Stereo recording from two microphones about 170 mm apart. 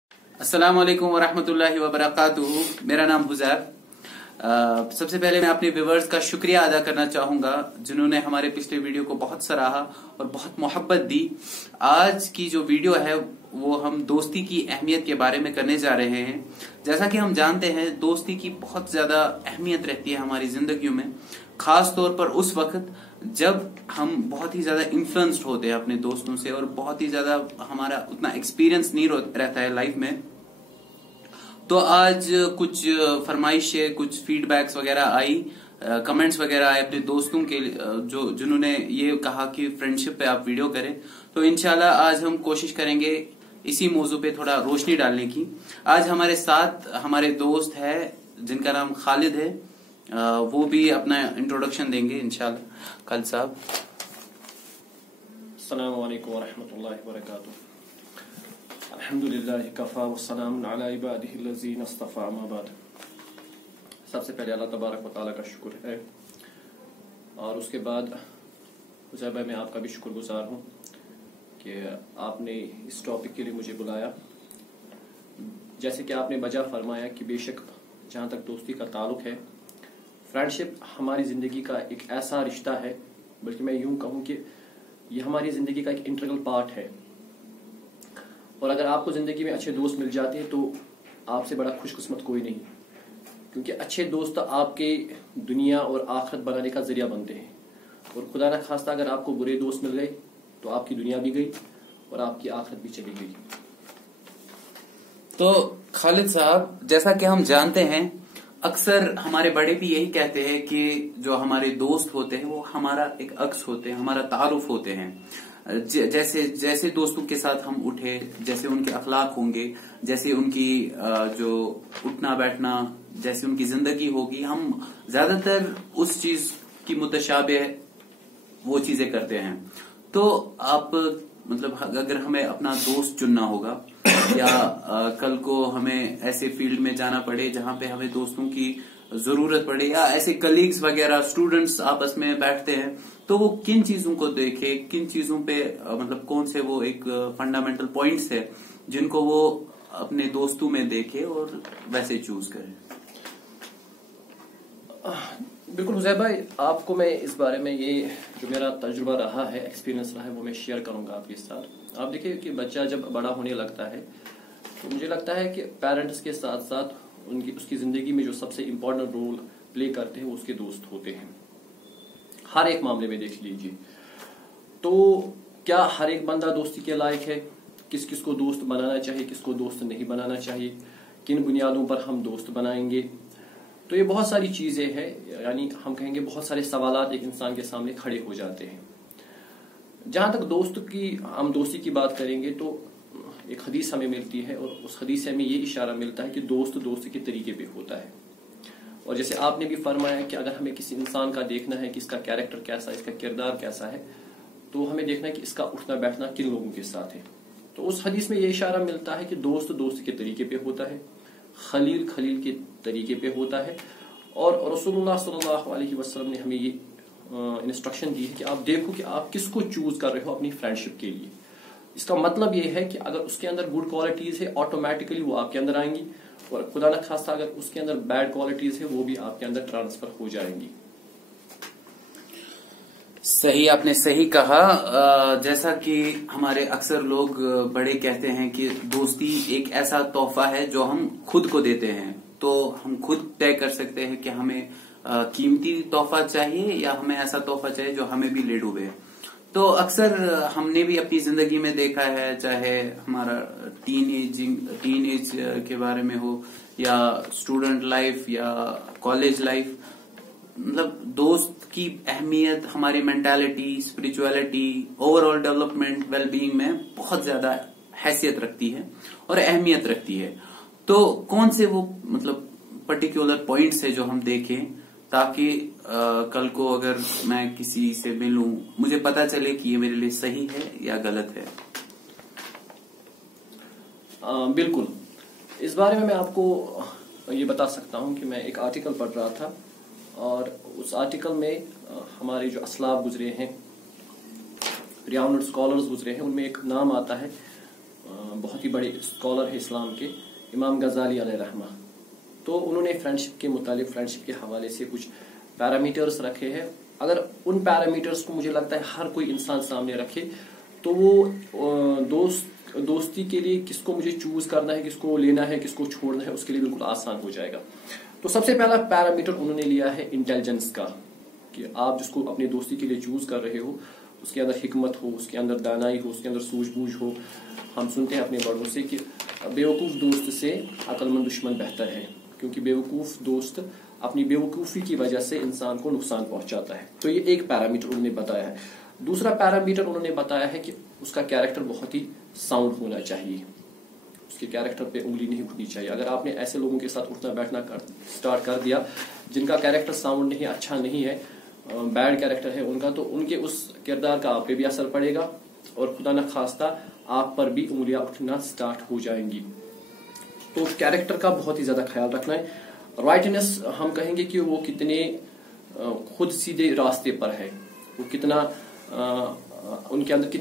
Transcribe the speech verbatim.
अस्सलामुअलैकुम वरहमतुल्लाहि वबरकातुहू। मेरा नाम हुज़ैफ। सबसे पहले मैं अपने व्यूवर्स का शुक्रिया अदा करना चाहूंगा जिन्होंने हमारे पिछले वीडियो को बहुत सराहा और बहुत मोहब्बत दी। आज की जो वीडियो है वो हम दोस्ती की अहमियत के बारे में करने जा रहे हैं। जैसा कि हम जानते हैं दोस्ती की बहुत ज्यादा अहमियत रहती है हमारी जिंदगियों में, खास तौर पर उस वक्त जब हम बहुत ही ज्यादा इन्फ्लुएंस्ड होते हैं अपने दोस्तों से और बहुत ही ज्यादा हमारा उतना एक्सपीरियंस नहीं रहता है लाइफ में। तो आज कुछ फरमाइशें, कुछ फीडबैक्स वगैरह आई, कमेंट्स वगैरह आए अपने दोस्तों के जो जिन्होंने ये कहा कि फ्रेंडशिप पे आप वीडियो करें। तो इंशाल्लाह आज हम कोशिश करेंगे इसी मौजू पे थोड़ा रोशनी डालने की। आज हमारे साथ हमारे दोस्त है जिनका नाम खालिद है, वो भी अपना इंट्रोडक्शन देंगे इंशाल्लाह। खालिद साहब। अस्सलाम वालेकुम वरहमतुल्लाहि वबरकातुहू। अल्हम्दुलिल्लाह कफ़ा वस्सलामुन अला इबादिहिल्लज़ीना इस्तफ़ा अम्मा बाद। सबसे पहले अल्लाह तबारक व तआला का शुक्र है और उसके बाद हुज़ैफ भाई मैं आपका भी शुक्रगुजार हूँ कि आपने इस टॉपिक के लिए मुझे बुलाया। जैसे कि आपने वजह फरमाया कि बेशक जहाँ तक दोस्ती का ताल्लुक है, फ्रेंडशिप हमारी ज़िंदगी का एक ऐसा रिश्ता है, बल्कि मैं यूँ कहूँ कि यह हमारी ज़िंदगी का एक इंटीग्रल पार्ट है। और अगर आपको ज़िंदगी में अच्छे दोस्त मिल जाते हैं तो आपसे बड़ा खुशकिस्मत कोई नहीं, क्योंकि अच्छे दोस्त आपके दुनिया और आखिरत बनाने का ज़रिया बनते हैं। और खुदा न खास्ता अगर आपको बुरे दोस्त मिल गए तो आपकी दुनिया भी गई और आपकी आखिरत भी चली गई। तो खालिद साहब, जैसा कि हम जानते हैं अक्सर हमारे बड़े भी यही कहते हैं कि जो हमारे दोस्त होते हैं वो हमारा एक अक्स होते हैं, हमारा तारुफ होते हैं। जैसे जैसे दोस्तों के साथ हम उठे, जैसे उनके अखलाक होंगे, जैसे उनकी जो उठना बैठना, जैसे उनकी जिंदगी होगी, हम ज्यादातर उस चीज की मुतशाबे वो चीजें करते हैं। तो आप मतलब अगर हमें अपना दोस्त चुनना होगा या आ, कल को हमें ऐसे फील्ड में जाना पड़े जहां पे हमें दोस्तों की जरूरत पड़े, या ऐसे कलीग्स वगैरह स्टूडेंट्स आपस में बैठते हैं, तो वो किन चीजों को देखे, किन चीजों पे मतलब कौन से वो एक फंडामेंटल पॉइंट्स है जिनको वो अपने दोस्तों में देखे और वैसे चूज करे? बिल्कुल हुज़ैफ भाई, आपको मैं इस बारे में ये जो मेरा तजुर्बा रहा है, एक्सपीरियंस रहा है, वो मैं शेयर करूंगा आपके साथ। आप देखिए कि बच्चा जब बड़ा होने लगता है तो मुझे लगता है कि पेरेंट्स के साथ साथ उनकी उसकी जिंदगी में जो सबसे इम्पोर्टेंट रोल प्ले करते हैं वो उसके दोस्त होते हैं। हर एक मामले में देख लीजिए। तो क्या हर एक बंदा दोस्ती के लायक है? किस किस को दोस्त बनाना चाहिए, किसको दोस्त नहीं बनाना चाहिए, किन बुनियादों पर हम दोस्त बनाएंगे? तो ये बहुत सारी चीजें हैं, यानी हम कहेंगे बहुत सारे सवालात एक इंसान के सामने खड़े हो जाते हैं। जहां तक दोस्त की हम दोस्ती की बात करेंगे तो एक हदीस हमें मिलती है और उस हदीस से हमें ये इशारा मिलता है कि दोस्त दोस्ती के तरीके पे होता है। और जैसे आपने भी फरमाया कि अगर हमें किसी इंसान का देखना है कि इसका कैरेक्टर कैसा है, इसका किरदार कैसा है, तो हमें देखना है कि इसका उठना बैठना किन लोगों के साथ है। तो उस हदीस में ये इशारा मिलता है कि दोस्त दोस्त के तरीके पे होता है, खलील खलील के तरीके पे होता है। और रसूलुल्लाह सल्लल्लाहु अलैहि वसल्लम ने हमें ये इंस्ट्रक्शन दी है कि आप देखो कि आप किसको चूज कर रहे हो अपनी फ्रेंडशिप के लिए। इसका मतलब ये है कि अगर उसके अंदर गुड क्वालिटीज है ऑटोमेटिकली वो आपके अंदर आएंगी, और खुदा न खास्ता अगर उसके अंदर बैड क्वालिटीज है वो भी आपके अंदर ट्रांसफर हो जाएंगी। सही, आपने सही कहा। जैसा कि हमारे अक्सर लोग बड़े कहते हैं कि दोस्ती एक ऐसा तोहफा है जो हम खुद को देते हैं, तो हम खुद तय कर सकते हैं कि हमें कीमती तोहफा चाहिए या हमें ऐसा तोहफा चाहिए जो हमें भी ले डूबे। तो अक्सर हमने भी अपनी जिंदगी में देखा है, चाहे हमारा टीन एज टीन एज के बारे में हो या स्टूडेंट लाइफ या कॉलेज लाइफ, मतलब दोस्त की अहमियत हमारी mentality, spirituality, overall development, wellbeing में बहुत ज्यादा हैसियत रखती है और अहमियत रखती है। तो कौन से वो मतलब पर्टिकुलर पॉइंट्स है जो हम देखें ताकि आ, कल को अगर मैं किसी से मिलूं मुझे पता चले कि ये मेरे लिए सही है या गलत है। आ, बिल्कुल, इस बारे में मैं आपको ये बता सकता हूं कि मैं एक आर्टिकल पढ़ रहा था और उस आर्टिकल में हमारे जो असलाफ गुजरे हैं, रिनाउंड स्कॉलर्स गुजरे हैं, उनमें एक नाम आता है, बहुत ही बड़े स्कॉलर है इस्लाम के, इमाम गजाली अलैहि रहमा। तो उन्होंने फ्रेंडशिप के मुतालिक, फ्रेंडशिप के हवाले से कुछ पैरामीटर्स रखे हैं। अगर उन पैरामीटर्स को मुझे लगता है हर कोई इंसान सामने रखे तो वो दोस्त दोस्ती के लिए किसको मुझे चूज करना है, किसको लेना है, किसको छोड़ना है, उसके लिए बिल्कुल आसान हो जाएगा। तो सबसे पहला पैरामीटर उन्होंने लिया है इंटेलिजेंस का, कि आप जिसको अपनी दोस्ती के लिए चूज कर रहे हो उसके अंदर हिकमत हो, उसके अंदर दानाई हो, उसके अंदर सूझबूझ हो। हम सुनते हैं अपने बड़ों से कि बेवकूफ दोस्त से अक्लमंद दुश्मन बेहतर है, क्योंकि बेवकूफ दोस्त अपनी बेवकूफी की वजह से इंसान को नुकसान पहुंचाता है। तो ये एक पैरामीटर उन्होंने बताया है। दूसरा पैरामीटर उन्होंने बताया है कि उसका कैरेक्टर बहुत ही साउंड होना चाहिए, उसके कैरेक्टर पे उंगली नहीं उठनी चाहिए। अगर आपने ऐसे लोगों के साथ उठना बैठना कर, स्टार्ट कर दिया जिनका कैरेक्टर साउंड नहीं, अच्छा नहीं है, बैड कैरेक्टर है उनका, तो उनके उस किरदार का आप पे भी असर पड़ेगा और खुदा न खास्ता आप पर भी उंगलियां उठना स्टार्ट हो जाएंगी। तो कैरेक्टर का बहुत ही ज्यादा ख्याल रखना है। राइटनेस हम कहेंगे कि वो कितने खुद सीधे रास्ते पर है, वो कितना उनके अंदर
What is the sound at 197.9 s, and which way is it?
Speech, centre (ahead or behind).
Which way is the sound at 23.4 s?
5° right (ahead or behind).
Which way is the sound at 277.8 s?
15° right (ahead or behind).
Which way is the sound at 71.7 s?
5° left (ahead or behind).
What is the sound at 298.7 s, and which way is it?
Speech, centre (ahead or behind).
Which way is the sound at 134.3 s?
15° right (ahead or behind).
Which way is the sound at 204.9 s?
5° left (ahead or behind).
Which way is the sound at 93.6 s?
Centre (ahead or behind).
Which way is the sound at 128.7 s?
10° right (ahead or behind).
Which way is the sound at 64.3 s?
5° left (ahead or behind).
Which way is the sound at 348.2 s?
Centre (ahead or behind).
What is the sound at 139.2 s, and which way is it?
Speech, 15° right (ahead or behind).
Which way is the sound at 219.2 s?
5° left (ahead or behind).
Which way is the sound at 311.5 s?
Centre (ahead or behind).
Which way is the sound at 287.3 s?
Centre (ahead or behind).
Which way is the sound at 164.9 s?
5° left (ahead or behind).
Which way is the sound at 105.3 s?
45° right (ahead or behind).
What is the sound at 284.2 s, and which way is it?
Speech, 5° left (ahead or behind).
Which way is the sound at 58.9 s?
5° left (ahead or behind).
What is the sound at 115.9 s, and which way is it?
A man's voice, 15° right (ahead or behind).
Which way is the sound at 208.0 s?
5° left (ahead or behind).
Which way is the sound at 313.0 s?
Centre (ahead or behind).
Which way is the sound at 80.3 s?
5° left (ahead or behind).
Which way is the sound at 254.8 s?
10° right (ahead or behind).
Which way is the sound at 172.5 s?
5° left (ahead or behind).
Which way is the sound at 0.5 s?
Centre (ahead or behind).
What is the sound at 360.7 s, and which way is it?
Speech, centre (ahead or behind).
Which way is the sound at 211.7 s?
5° left (ahead or behind).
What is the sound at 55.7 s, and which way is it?
Speech, 5° left (ahead or behind).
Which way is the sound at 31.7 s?
5° right (ahead or behind).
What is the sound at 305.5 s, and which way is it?
Speech, centre (ahead or behind).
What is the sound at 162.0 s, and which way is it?
Speech, centre (ahead or behind).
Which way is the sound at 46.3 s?
5° right (ahead or behind).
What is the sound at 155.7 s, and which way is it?
Speech, 5° left (ahead or behind).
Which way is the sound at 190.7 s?
Centre (ahead or behind).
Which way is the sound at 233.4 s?
35° right (ahead or behind).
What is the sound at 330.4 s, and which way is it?
Speech, centre (ahead or behind).